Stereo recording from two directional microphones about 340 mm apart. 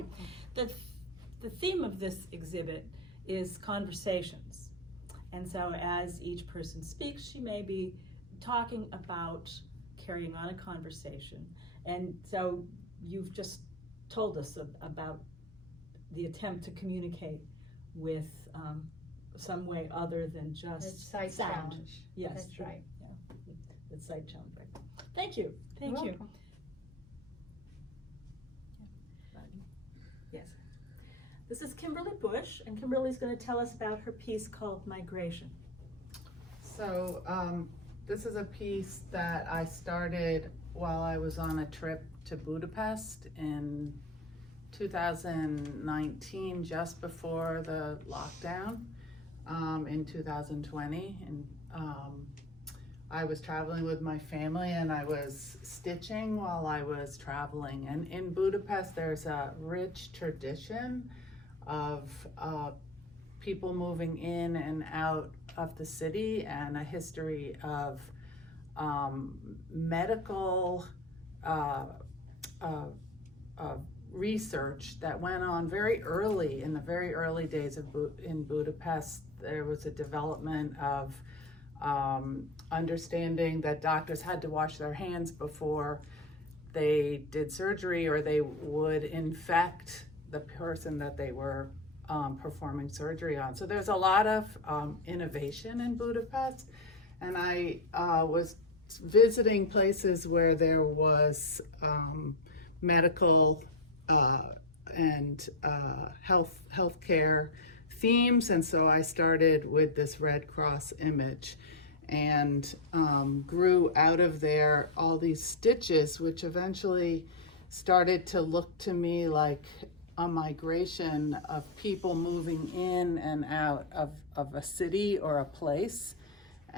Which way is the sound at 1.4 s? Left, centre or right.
Centre.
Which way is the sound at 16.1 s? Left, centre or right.
Centre.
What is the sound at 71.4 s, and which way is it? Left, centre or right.
A woman's voice, centre.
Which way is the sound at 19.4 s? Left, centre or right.
Centre.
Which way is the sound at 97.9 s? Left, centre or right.
Centre.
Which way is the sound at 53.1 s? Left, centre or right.
Centre.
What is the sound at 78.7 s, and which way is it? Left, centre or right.
A woman's voice, centre.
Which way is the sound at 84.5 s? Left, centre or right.
Centre.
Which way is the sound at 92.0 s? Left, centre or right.
Centre.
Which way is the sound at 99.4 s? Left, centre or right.
Left.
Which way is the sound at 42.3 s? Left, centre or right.
Centre.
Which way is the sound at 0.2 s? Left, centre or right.
Centre.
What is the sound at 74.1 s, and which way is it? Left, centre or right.
A woman's voice, centre.